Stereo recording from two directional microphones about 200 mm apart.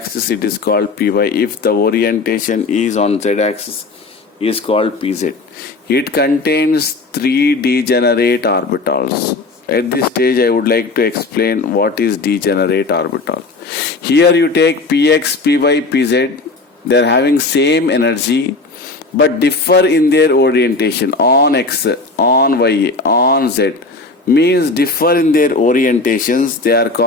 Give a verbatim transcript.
axis it is called P Y. If the orientation is on Z axis is called P Z. It contains three degenerate orbitals. At this stage I would like to explain what is degenerate orbital. Here you take P X, P Y, P Z. They are having same energy but differ in their orientation on X, on Y, on Z. Means differ in their orientations. They are called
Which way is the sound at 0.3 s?
50° left (ahead or behind).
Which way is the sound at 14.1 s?
60° left (ahead or behind).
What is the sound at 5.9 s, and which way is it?
Speech, 55° left (ahead or behind).